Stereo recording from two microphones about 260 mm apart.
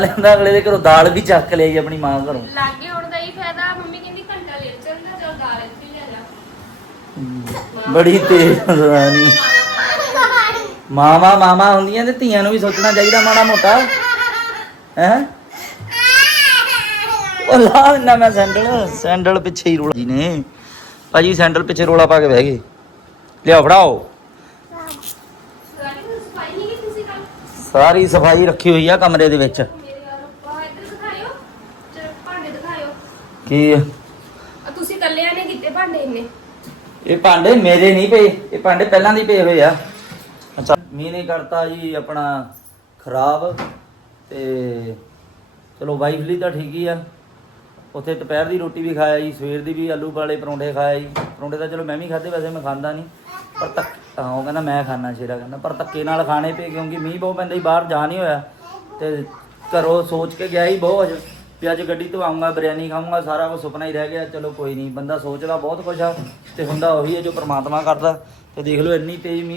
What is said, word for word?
ਲੈਂਦਾ ਅਗਲੇ ਦੇ ਘਰੋਂ ਦਾਲ ਵੀ ਚੱਕ ਲਈ ਆਪਣੀ ਮਾਂ ਘਰੋਂ। ਲਾਗੇ ਹੁਣ ਦਾ ਹੀ ਫਾਇਦਾ, ਮੰਮੀ ਕਹਿੰਦੀ ਘੰਟਾ ਲੈ ਚੱਲਦਾ, ਚਲ ਦਾਲ ਇੱਥੇ ਲੈ ਜਾ। ਬੜੀ ਤੇਜ਼ ਜ਼ਬਾਨੀ ਮਾਮਾ ਮਾਮਾ ਹੁੰਦੀਆਂ ਤੇ ਧੀਆਂ ਨੂੰ ਵੀ ਸੋਚਣਾ ਚਾਹੀਦਾ ਮਾੜਾ ਮੋਟਾ ਹੈ। ਉਹ ਲਾ ਦਿੰਦਾ ਮੈਂ ਸੈਂਡਲ, ਸੈਂਡਲ ਪਿੱਛੇ ਹੀ ਰੋਲਾ ਜੀ ਨੇ ਭਾਜੀ, ਸੈਂਡਲ ਪਿੱਛੇ ਰੋਲਾ ਪਾ ਕੇ ਬਹਿ ਗਏ। ਲਿਆਓ ਫੜਾਓ। ਸਾਰੀ ਸਫਾਈ ਰੱਖੀ ਹੋਈ ਆ ਕਮਰੇ ਦੇ ਵਿੱਚ। ਕੀ ਤੁਸੀਂ ਕੱਲਿਆਂ ਨੇ ਕੀਤੇ ਭਾਂਡੇ ਇੰਨੇ? ਇਹ ਭਾਂਡੇ ਮੇਰੇ ਨਹੀਂ ਪਏ, ਇਹ ਭਾਂਡੇ ਪਹਿਲਾਂ ਦੇ ਪਏ ਹੋਏ ਆ। ਅੱਛਾ ਮੀਂਹ ਨੇ ਕਰਤਾ ਜੀ ਆਪਣਾ ਖਰਾਬ, ਤੇ ਚਲੋ ਵਾਈਫ ਲਈ ਤਾਂ ਠੀਕ ਹੀ ਆ। ਉੱਥੇ ਦੁਪਹਿਰ ਦੀ ਰੋਟੀ ਵੀ ਖਾਇਆ ਜੀ, ਸਵੇਰ ਦੀ ਵੀ ਆਲੂ ਵਾਲੇ ਪਰੌਂਠੇ ਖਾਇਆ ਜੀ। ਪਰੌਂਠੇ ਤਾਂ ਚਲੋ ਮੈਂ ਵੀ ਖਾਧੇ, ਵੈਸੇ ਮੈਂ ਖਾਂਦਾ ਨਹੀਂ, ਪਰ ਤੱਕ ਹਾਂ ਉਹ ਕਹਿੰਦਾ ਮੈਂ ਖਾਣਾ, ਸ਼ੇਰਾ ਕਹਿੰਦਾ, ਪਰ ਧੱਕੇ ਨਾਲ ਖਾਣੇ ਪਏ ਕਿਉਂਕਿ ਮੀਂਹ ਬਹੁਤ ਪੈਂਦਾ ਜੀ, ਬਾਹਰ ਜਾ ਨਹੀਂ ਹੋਇਆ। ਤੇ ਘਰੋਂ ਸੋਚ ਕੇ ਗਿਆ ਹੀ ਬਹੁਤ ਵੀ ਅੱਜ ਗੱਡੀ ਧਵਾਉਂਗਾ, ਬਿਰਿਆਨੀ ਖਾਊਂਗਾ, ਸਾਰਾ ਕੁਝ ਸੁਪਨਾ ਹੀ ਰਹਿ ਗਿਆ। ਚਲੋ ਕੋਈ ਨਹੀਂ, ਬੰਦਾ ਸੋਚਦਾ ਬਹੁਤ ਕੁਛ ਆ ਤੇ ਹੁੰਦਾ ਉਹੀ ਹੈ ਜੋ ਪ੍ਰਮਾਤਮਾ ਕਰਦਾ। ਤੇ ਦੇਖ ਲਓ ਇੰਨੀ ਤੇਜ਼ ਮੀਂਹ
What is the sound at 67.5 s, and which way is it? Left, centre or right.
A man's voice, centre.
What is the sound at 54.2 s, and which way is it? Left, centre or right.
A man's voice, centre.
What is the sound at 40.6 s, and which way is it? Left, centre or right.
A man's voice, right.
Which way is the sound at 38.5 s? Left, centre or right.
Centre.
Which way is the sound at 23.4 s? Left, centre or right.
Centre.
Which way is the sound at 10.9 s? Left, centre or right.
Centre.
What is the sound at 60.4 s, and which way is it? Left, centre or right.
A man's voice, centre.